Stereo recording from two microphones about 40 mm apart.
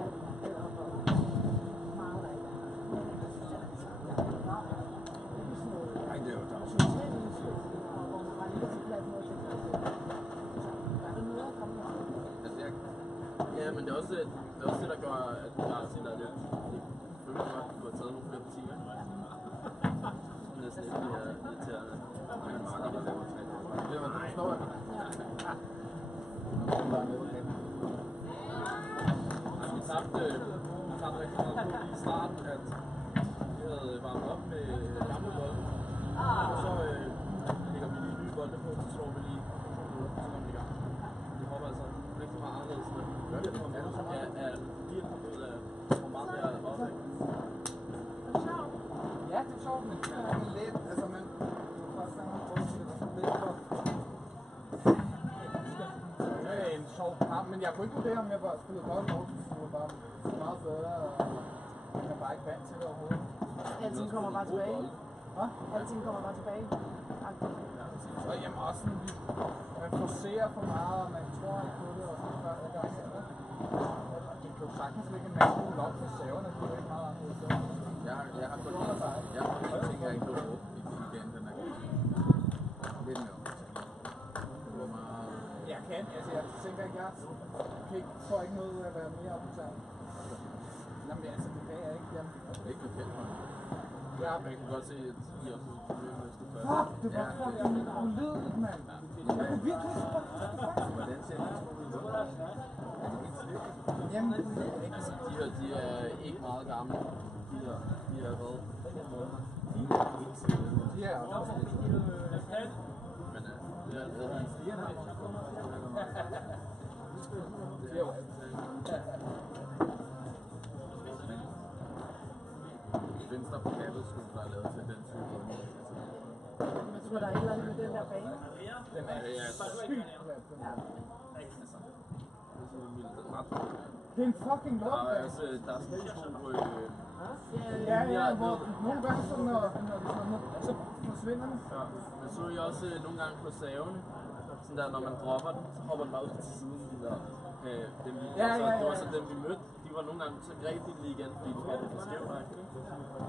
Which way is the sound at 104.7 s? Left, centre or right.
Centre.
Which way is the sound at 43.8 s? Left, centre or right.
Centre.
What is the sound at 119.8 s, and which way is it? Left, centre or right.
Music, centre.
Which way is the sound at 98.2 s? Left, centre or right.
Centre.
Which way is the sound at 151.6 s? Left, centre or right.
Centre.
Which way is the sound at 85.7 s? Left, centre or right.
Centre.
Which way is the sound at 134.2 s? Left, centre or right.
Centre.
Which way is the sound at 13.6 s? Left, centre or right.
Centre.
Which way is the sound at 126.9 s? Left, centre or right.
Centre.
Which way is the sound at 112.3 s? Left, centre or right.
Left.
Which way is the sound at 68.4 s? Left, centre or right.
Centre.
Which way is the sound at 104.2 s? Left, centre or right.
Centre.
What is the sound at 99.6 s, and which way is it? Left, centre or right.
Speech, centre.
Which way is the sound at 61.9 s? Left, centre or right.
Centre.